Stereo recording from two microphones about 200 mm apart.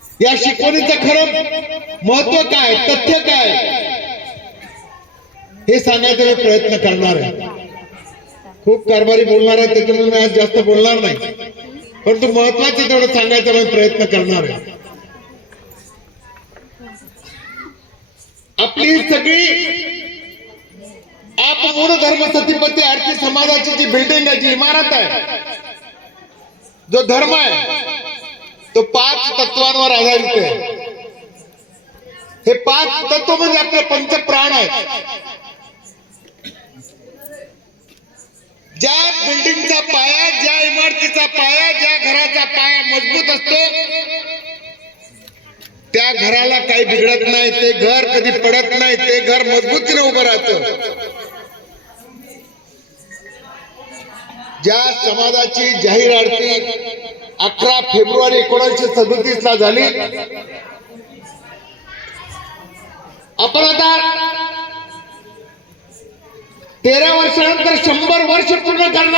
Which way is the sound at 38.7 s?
35° right (ahead or behind).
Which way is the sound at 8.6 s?
35° left (ahead or behind).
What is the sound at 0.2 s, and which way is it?
Speech, 35° left (ahead or behind).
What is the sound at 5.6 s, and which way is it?
A man's voice, 40° left (ahead or behind).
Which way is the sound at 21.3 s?
25° left (ahead or behind).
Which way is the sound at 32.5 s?
10° right (ahead or behind).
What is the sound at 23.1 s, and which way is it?
A man's voice, 20° left (ahead or behind).